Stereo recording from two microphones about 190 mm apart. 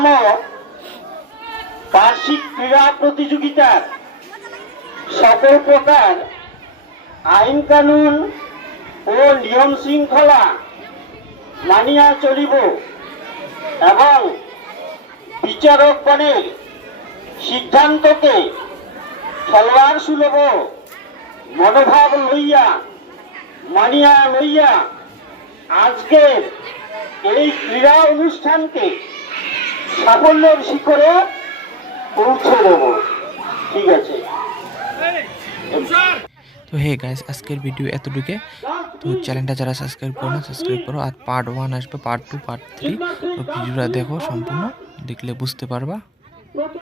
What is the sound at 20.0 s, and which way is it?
A man's voice, 65° left (ahead or behind).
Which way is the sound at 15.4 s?
65° left (ahead or behind).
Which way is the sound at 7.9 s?
75° left (ahead or behind).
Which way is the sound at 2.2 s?
70° left (ahead or behind).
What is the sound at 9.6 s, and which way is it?
Speech, 85° left.